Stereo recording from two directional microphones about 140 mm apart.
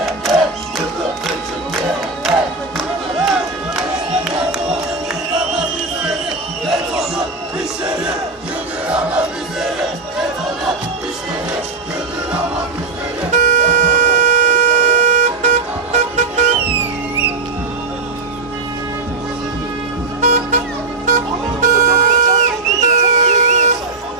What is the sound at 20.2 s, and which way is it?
Music, 60° right (ahead or behind).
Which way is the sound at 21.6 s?
60° right (ahead or behind).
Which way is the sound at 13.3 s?
60° right (ahead or behind).